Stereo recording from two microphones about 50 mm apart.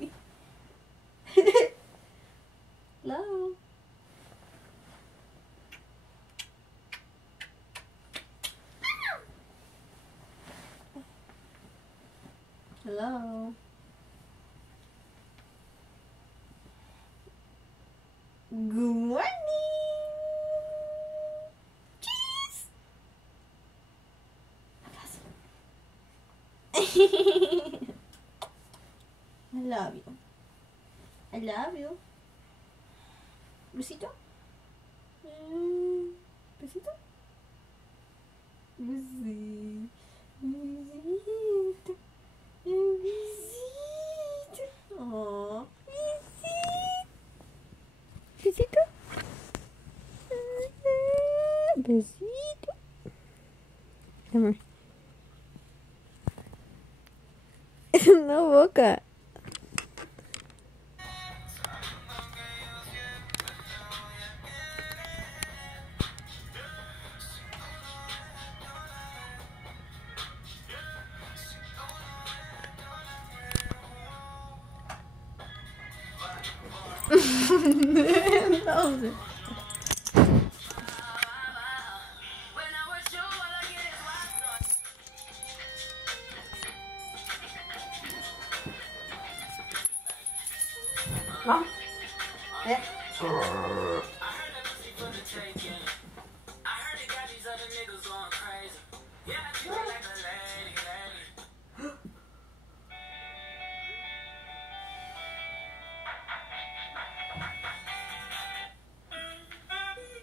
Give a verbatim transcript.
Hello. Hello. Good morning. Cheese. I love you. I love you. Besito. Besito. Besito. Besito. Besito. Oh. Besito. Besito. Come here. No boca. No. Mom? Yeah.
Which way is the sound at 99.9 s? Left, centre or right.
Left.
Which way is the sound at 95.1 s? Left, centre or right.
Left.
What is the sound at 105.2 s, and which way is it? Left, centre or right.
Music, left.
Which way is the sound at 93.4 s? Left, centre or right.
Centre.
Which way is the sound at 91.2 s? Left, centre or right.
Left.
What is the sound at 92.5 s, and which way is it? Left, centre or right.
Speech, centre.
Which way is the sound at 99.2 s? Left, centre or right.
Left.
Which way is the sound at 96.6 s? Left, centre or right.
Left.